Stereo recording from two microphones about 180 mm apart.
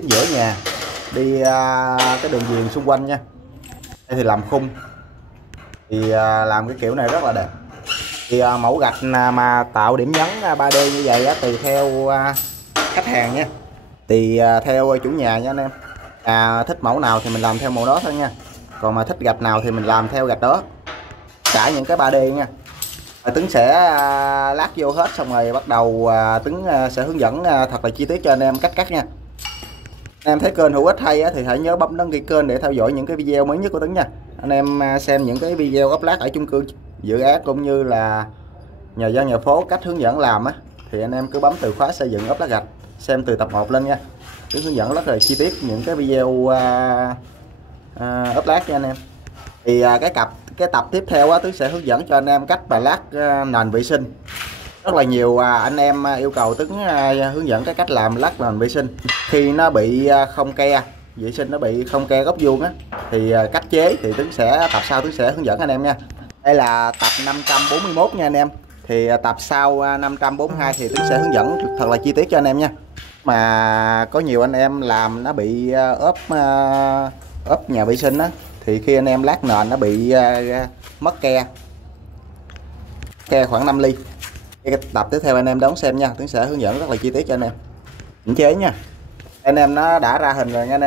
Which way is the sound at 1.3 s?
20° right (ahead or behind).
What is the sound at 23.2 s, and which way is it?
Speech, 20° right (ahead or behind).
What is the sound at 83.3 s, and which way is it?
Speech, 30° right (ahead or behind).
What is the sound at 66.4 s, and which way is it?
Speech, 35° right (ahead or behind).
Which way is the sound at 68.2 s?
35° right (ahead or behind).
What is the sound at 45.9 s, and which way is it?
Speech, 25° right (ahead or behind).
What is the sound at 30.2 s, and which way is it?
Speech, 20° right (ahead or behind).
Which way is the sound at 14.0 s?
30° right (ahead or behind).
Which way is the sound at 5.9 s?
20° right (ahead or behind).